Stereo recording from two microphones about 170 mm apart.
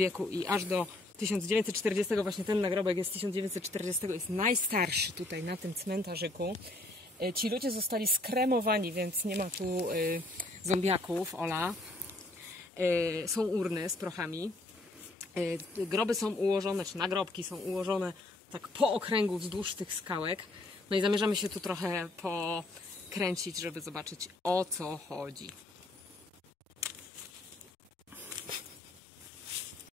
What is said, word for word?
wieku i aż do tysiąc dziewięćset czterdziestego, właśnie ten nagrobek jest z tysiąc dziewięćset czterdziestego, jest najstarszy tutaj na tym cmentarzyku. Ci ludzie zostali skremowani, więc nie ma tu zombiaków, Ola. Są urny z prochami. Groby są ułożone, czy nagrobki są ułożone tak po okręgu wzdłuż tych skałek. No i zamierzamy się tu trochę pokręcić, żeby zobaczyć, o co chodzi.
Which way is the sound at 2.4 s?
25° right (ahead or behind).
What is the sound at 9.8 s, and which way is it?
Speech, 55° right (ahead or behind).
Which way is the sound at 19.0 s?
30° right (ahead or behind).